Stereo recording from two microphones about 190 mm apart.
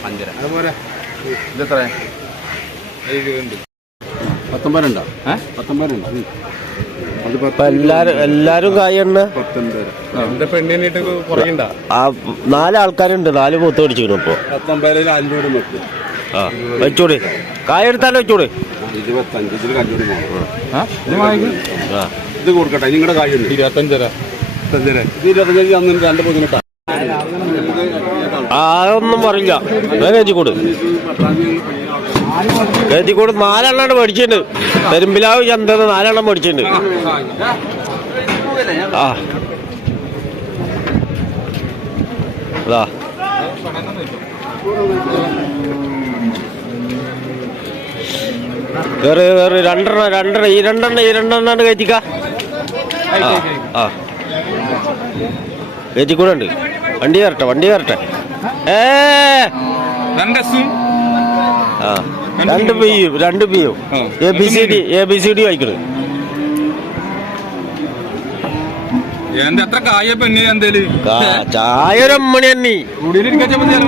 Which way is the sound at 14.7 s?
35° left (ahead or behind).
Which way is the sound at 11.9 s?
15° right (ahead or behind).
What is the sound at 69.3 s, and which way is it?
A man's voice, 80° right.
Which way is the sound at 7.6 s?
30° right (ahead or behind).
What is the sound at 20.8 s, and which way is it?
A man's voice, 10° right (ahead or behind).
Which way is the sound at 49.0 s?
5° right (ahead or behind).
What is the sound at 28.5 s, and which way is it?
A man's voice, 5° right (ahead or behind).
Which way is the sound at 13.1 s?
30° right (ahead or behind).